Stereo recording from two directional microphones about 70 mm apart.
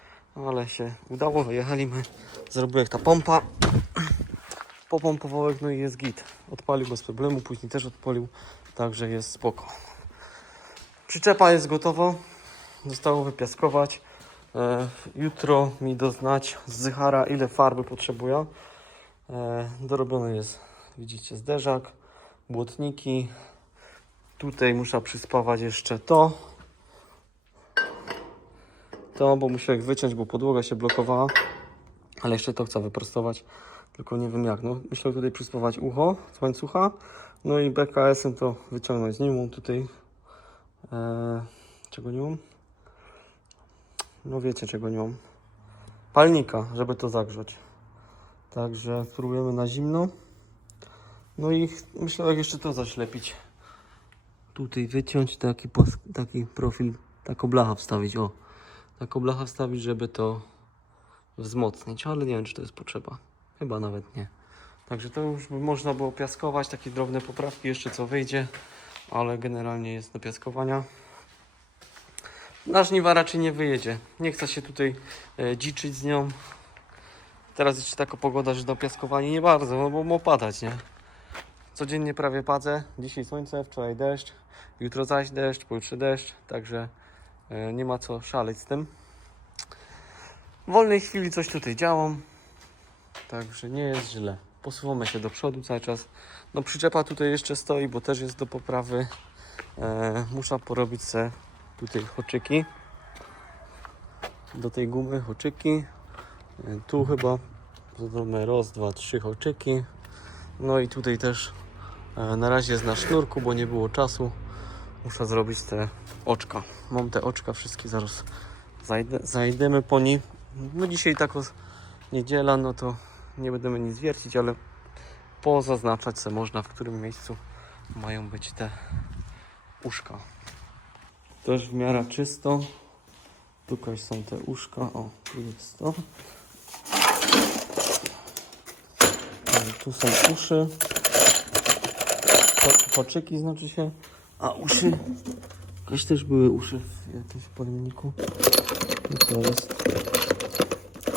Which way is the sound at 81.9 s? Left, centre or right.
Right.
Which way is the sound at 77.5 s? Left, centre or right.
Centre.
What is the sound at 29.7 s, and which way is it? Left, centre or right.
Speech, right.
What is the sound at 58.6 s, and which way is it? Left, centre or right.
Speech, centre.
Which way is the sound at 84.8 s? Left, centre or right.
Right.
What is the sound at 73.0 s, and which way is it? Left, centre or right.
Speech, centre.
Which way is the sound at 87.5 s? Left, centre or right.
Centre.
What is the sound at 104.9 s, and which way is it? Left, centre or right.
Speech, right.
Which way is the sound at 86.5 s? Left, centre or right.
Right.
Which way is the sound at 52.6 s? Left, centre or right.
Right.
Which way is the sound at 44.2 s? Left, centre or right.
Right.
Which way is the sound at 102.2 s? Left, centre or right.
Centre.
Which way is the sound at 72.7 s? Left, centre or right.
Right.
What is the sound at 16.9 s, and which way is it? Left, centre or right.
Speech, right.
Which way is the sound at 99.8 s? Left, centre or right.
Right.